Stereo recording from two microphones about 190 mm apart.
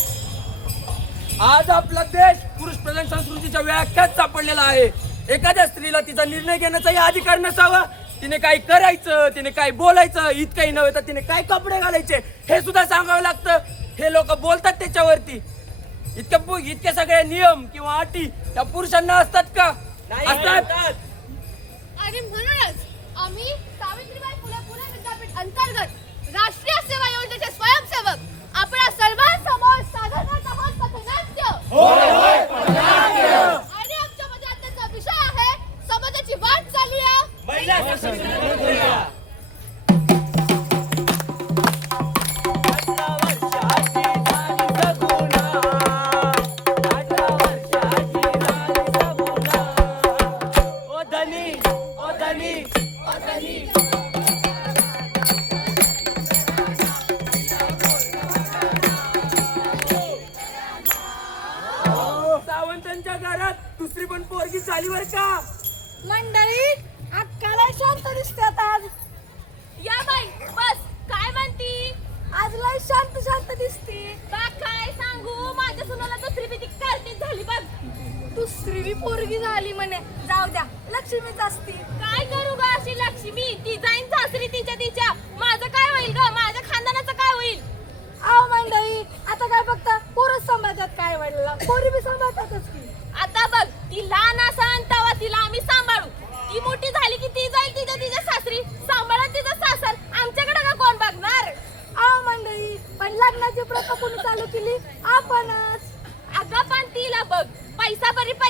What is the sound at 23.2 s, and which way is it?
Music, 25° left (ahead or behind).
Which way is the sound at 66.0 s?
50° right (ahead or behind).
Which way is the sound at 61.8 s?
60° right (ahead or behind).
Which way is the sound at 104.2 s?
15° left (ahead or behind).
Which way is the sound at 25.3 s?
10° left (ahead or behind).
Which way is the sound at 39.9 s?
45° right (ahead or behind).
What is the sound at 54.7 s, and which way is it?
Music, 50° right (ahead or behind).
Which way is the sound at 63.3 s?
10° left (ahead or behind).